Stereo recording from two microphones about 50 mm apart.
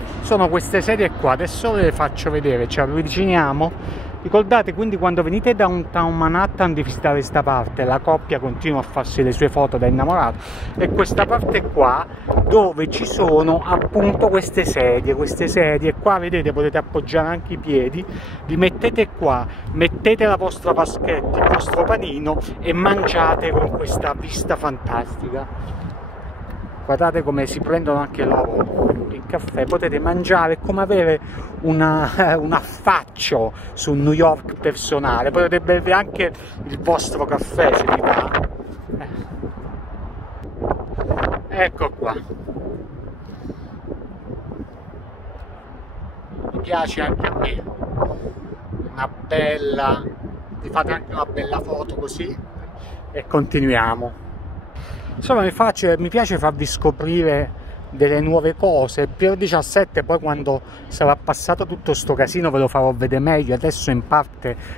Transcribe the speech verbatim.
sono queste sedie qua. Adesso ve le faccio vedere, ci avviciniamo. Ricordate quindi, quando venite da Downtown Manhattan di visitare questa parte, la coppia continua a farsi le sue foto da innamorato, e questa parte qua dove ci sono appunto queste sedie, queste sedie qua, vedete, potete appoggiare anche i piedi, li mettete qua, mettete la vostra vaschetta, il vostro panino e mangiate con questa vista fantastica. Guardate come si prendono anche loro il caffè, potete mangiare, come avere una, un affaccio su New York personale, potete bere anche il vostro caffè se vi va. Eh. Ecco qua. Mi piace anche a me, una bella, vi fate anche una bella foto così e continuiamo. Insomma, mi, faccio, mi piace farvi scoprire delle nuove cose. Pier diciassette, poi quando sarà passato tutto sto casino ve lo farò vedere meglio. Adesso in parte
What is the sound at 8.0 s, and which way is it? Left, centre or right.
Speech, centre.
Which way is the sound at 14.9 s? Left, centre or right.
Left.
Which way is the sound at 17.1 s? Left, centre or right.
Left.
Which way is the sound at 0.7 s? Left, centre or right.
Centre.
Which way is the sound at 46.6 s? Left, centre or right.
Centre.